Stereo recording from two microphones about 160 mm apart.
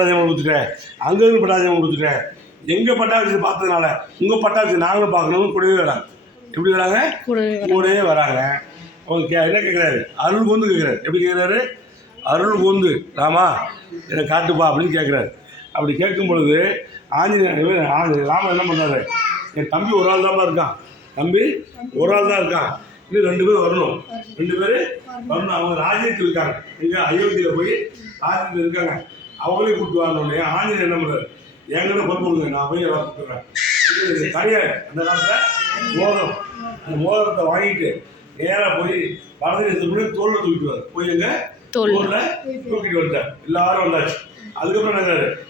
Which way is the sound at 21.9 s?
25° right (ahead or behind).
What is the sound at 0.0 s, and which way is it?
A man's voice, 30° right (ahead or behind).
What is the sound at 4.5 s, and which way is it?
A man's voice, 25° right (ahead or behind).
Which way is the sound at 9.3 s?
30° right (ahead or behind).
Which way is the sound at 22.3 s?
10° right (ahead or behind).